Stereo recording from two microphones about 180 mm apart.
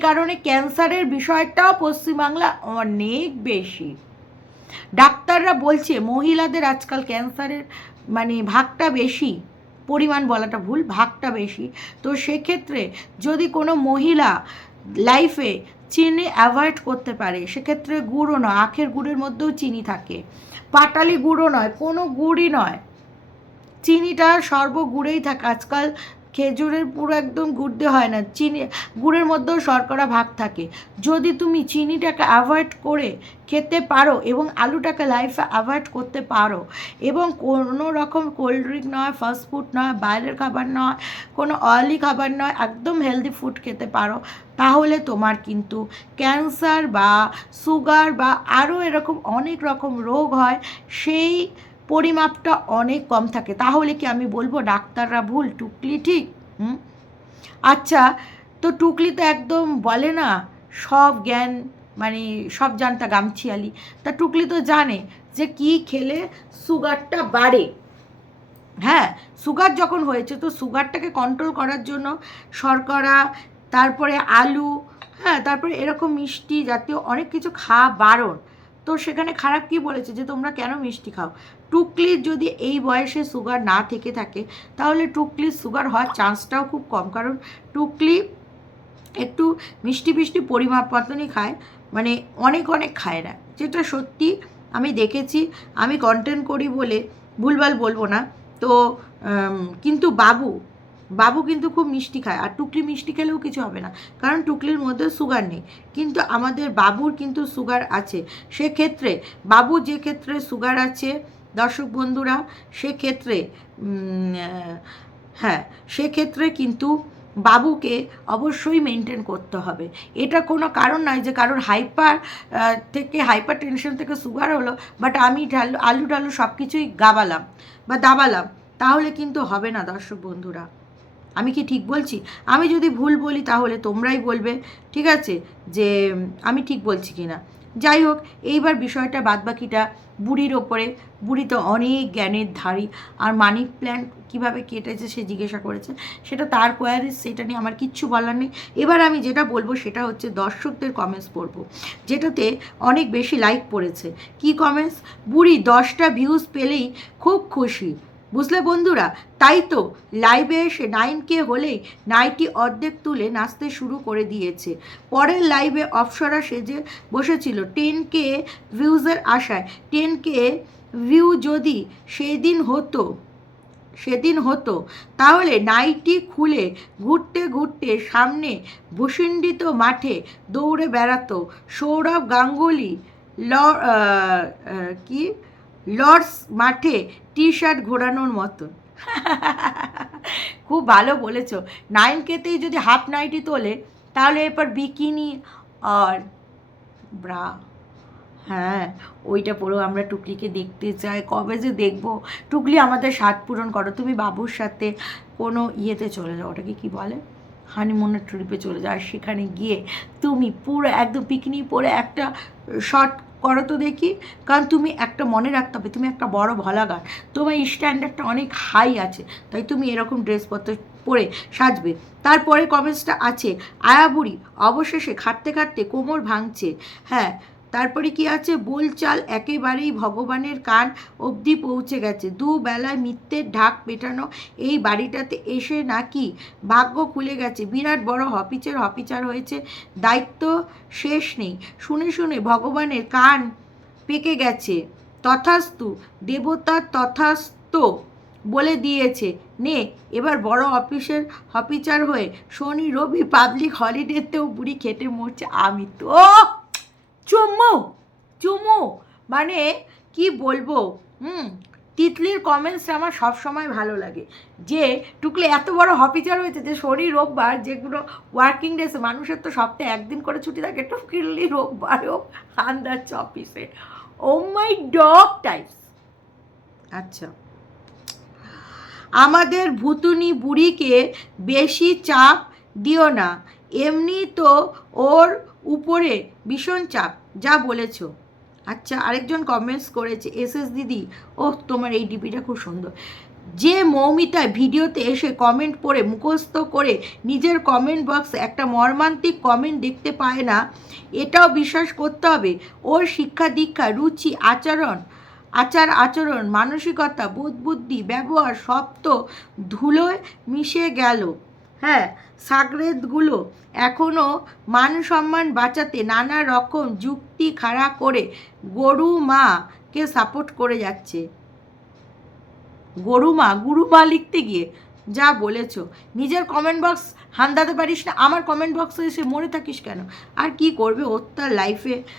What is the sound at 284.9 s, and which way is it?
A woman's voice, 5° right (ahead or behind).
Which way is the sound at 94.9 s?
Centre (ahead or behind).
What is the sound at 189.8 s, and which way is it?
Speech, 5° right (ahead or behind).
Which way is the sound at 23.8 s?
5° right (ahead or behind).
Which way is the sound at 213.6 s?
Centre (ahead or behind).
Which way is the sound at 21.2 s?
10° left (ahead or behind).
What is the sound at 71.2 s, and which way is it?
A woman's voice, centre (ahead or behind).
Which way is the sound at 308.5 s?
5° right (ahead or behind).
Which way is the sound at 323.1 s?
5° right (ahead or behind).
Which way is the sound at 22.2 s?
5° right (ahead or behind).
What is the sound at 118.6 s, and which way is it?
A woman's voice, 5° right (ahead or behind).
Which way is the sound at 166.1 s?
Centre (ahead or behind).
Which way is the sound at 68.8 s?
5° right (ahead or behind).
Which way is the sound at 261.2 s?
5° right (ahead or behind).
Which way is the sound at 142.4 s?
Centre (ahead or behind).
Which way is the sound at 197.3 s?
Centre (ahead or behind).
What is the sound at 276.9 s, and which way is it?
A woman's voice, 5° right (ahead or behind).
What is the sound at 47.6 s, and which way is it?
A woman's voice, centre (ahead or behind).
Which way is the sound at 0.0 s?
5° right (ahead or behind).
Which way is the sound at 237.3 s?
Centre (ahead or behind).